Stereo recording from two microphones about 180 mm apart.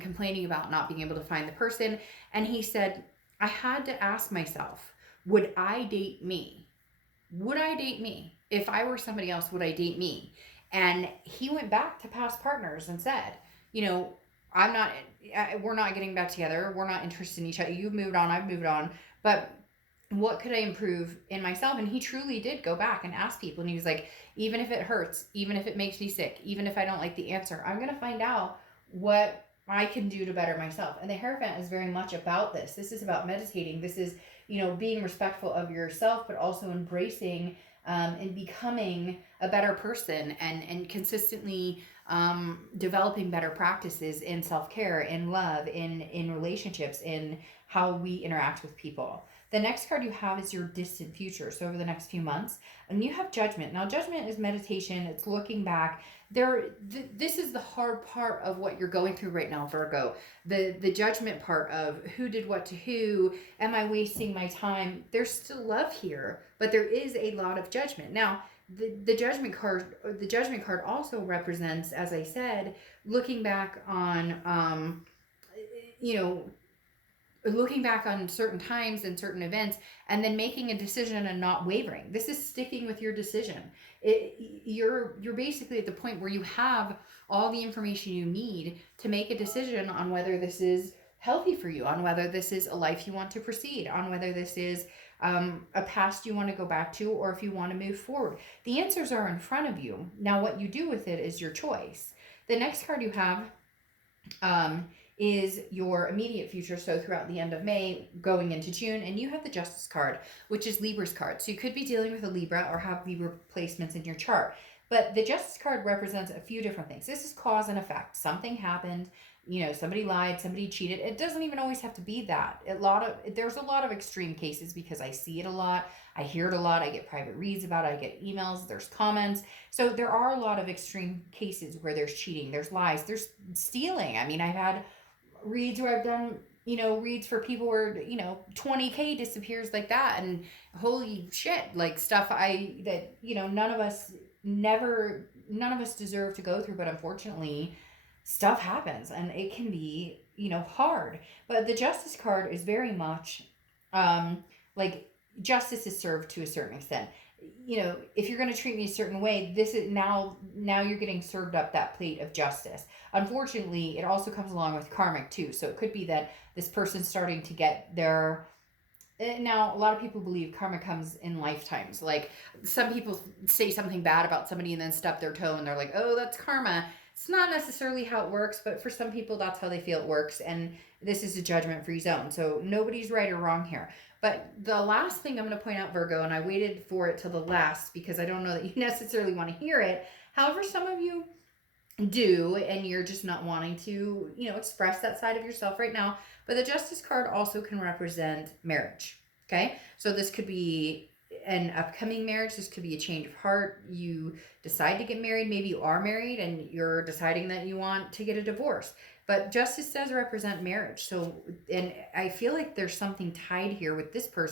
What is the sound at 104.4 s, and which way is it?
A woman's voice, 40° right (ahead or behind).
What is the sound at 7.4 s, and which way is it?
A woman's voice, 55° right (ahead or behind).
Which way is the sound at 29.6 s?
45° right (ahead or behind).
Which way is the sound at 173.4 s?
60° right (ahead or behind).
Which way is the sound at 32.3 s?
40° right (ahead or behind).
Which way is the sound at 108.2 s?
45° right (ahead or behind).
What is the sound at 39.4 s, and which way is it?
A woman's voice, 50° right (ahead or behind).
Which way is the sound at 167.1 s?
40° right (ahead or behind).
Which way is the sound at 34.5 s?
45° right (ahead or behind).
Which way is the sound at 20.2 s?
45° right (ahead or behind).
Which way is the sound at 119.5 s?
40° right (ahead or behind).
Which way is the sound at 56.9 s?
45° right (ahead or behind).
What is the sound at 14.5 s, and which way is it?
A woman's voice, 50° right (ahead or behind).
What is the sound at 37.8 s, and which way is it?
Speech, 40° right (ahead or behind).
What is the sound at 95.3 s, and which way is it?
Speech, 45° right (ahead or behind).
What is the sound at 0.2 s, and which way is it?
A woman's voice, 55° right (ahead or behind).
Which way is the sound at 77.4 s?
55° right (ahead or behind).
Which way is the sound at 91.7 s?
55° right (ahead or behind).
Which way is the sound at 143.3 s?
35° right (ahead or behind).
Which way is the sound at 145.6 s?
35° right (ahead or behind).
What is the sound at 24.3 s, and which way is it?
A woman's voice, 50° right (ahead or behind).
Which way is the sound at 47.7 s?
40° right (ahead or behind).